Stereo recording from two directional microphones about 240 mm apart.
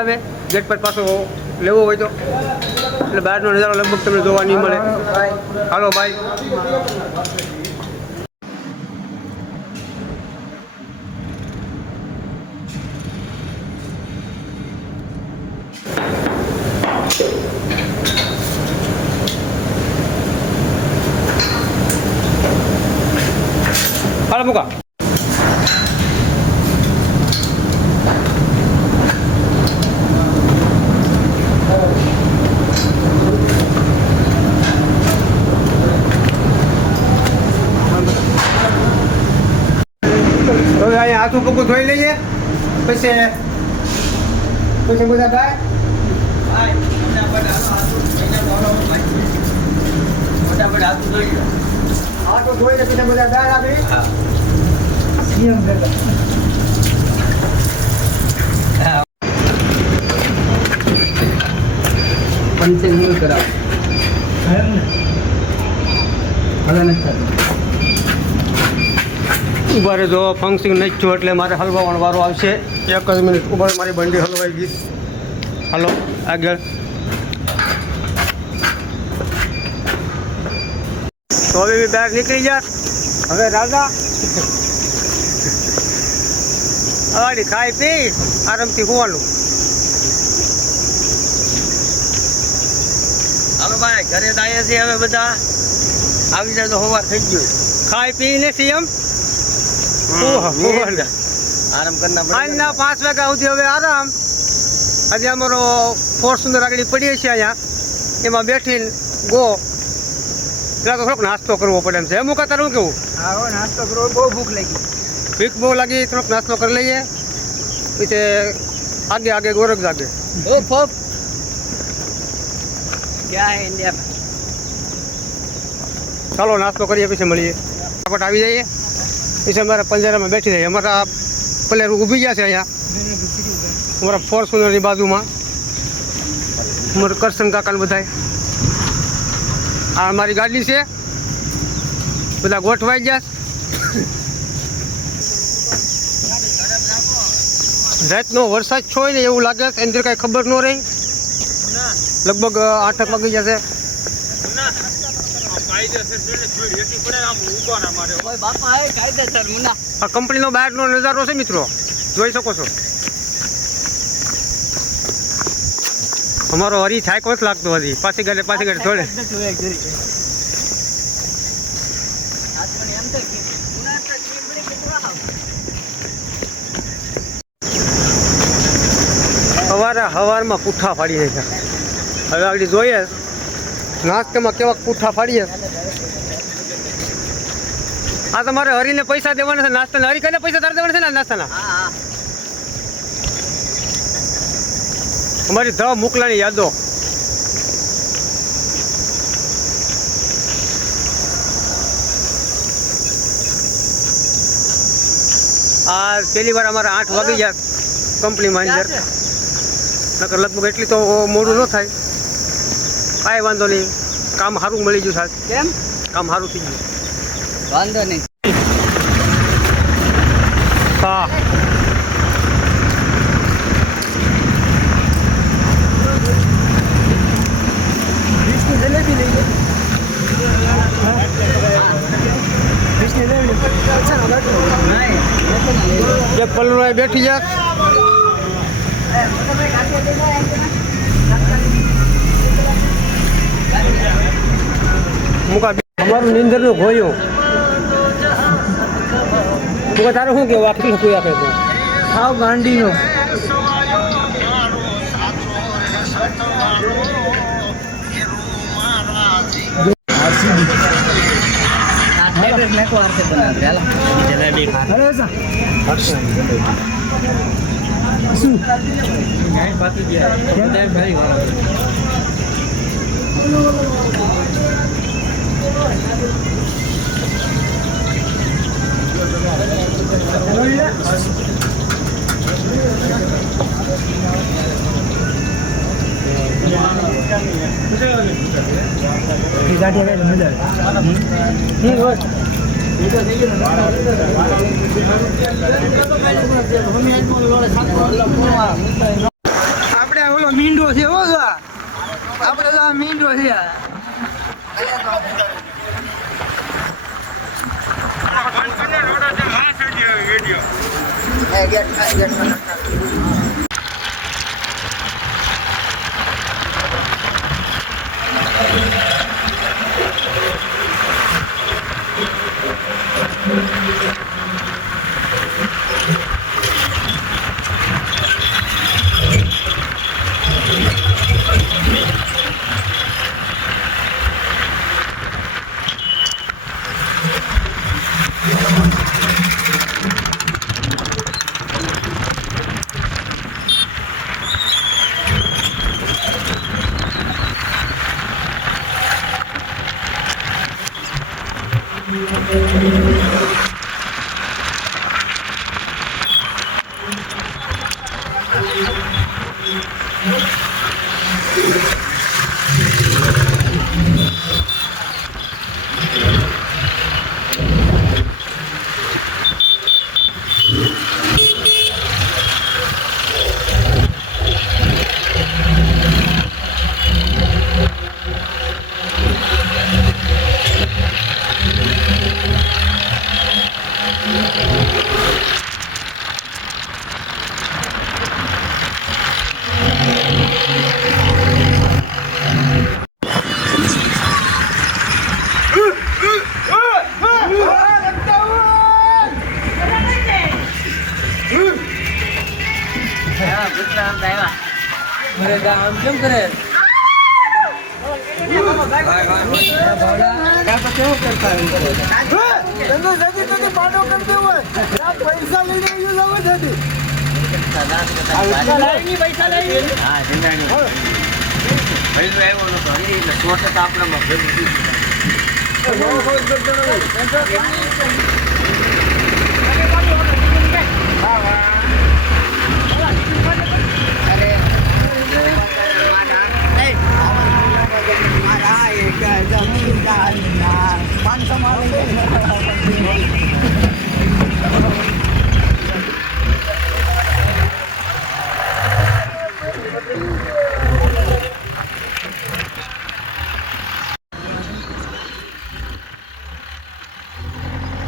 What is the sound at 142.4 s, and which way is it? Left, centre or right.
Speech, centre.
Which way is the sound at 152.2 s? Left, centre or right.
Centre.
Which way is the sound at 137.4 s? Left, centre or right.
Centre.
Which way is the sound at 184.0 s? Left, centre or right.
Centre.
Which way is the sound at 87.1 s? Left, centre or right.
Centre.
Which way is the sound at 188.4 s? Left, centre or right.
Centre.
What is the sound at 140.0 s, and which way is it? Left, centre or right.
Speech, centre.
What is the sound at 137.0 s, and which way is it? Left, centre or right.
Speech, centre.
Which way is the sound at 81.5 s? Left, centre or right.
Centre.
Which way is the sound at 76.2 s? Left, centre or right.
Centre.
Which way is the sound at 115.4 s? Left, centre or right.
Right.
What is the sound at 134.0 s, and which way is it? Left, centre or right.
Speech, centre.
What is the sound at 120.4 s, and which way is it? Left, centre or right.
Speech, right.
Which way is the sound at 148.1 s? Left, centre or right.
Centre.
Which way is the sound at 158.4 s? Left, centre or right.
Right.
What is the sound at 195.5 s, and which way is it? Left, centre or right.
Speech, centre.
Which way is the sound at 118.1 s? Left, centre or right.
Centre.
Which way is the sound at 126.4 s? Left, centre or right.
Centre.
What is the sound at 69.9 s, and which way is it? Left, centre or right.
Cricket, centre.